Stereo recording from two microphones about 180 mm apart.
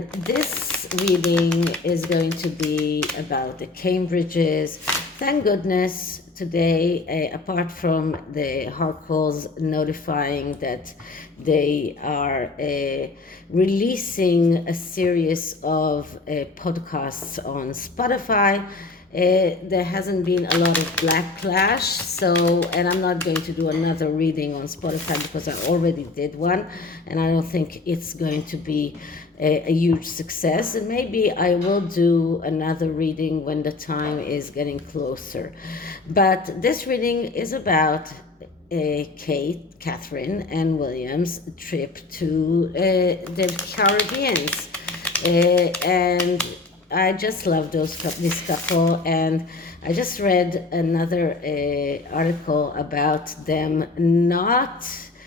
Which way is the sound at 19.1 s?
55° left (ahead or behind).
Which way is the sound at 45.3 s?
60° left (ahead or behind).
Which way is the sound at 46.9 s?
55° left (ahead or behind).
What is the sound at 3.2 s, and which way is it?
A woman's voice, 55° left (ahead or behind).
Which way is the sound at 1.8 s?
60° left (ahead or behind).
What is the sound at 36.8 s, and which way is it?
Speech, 55° left (ahead or behind).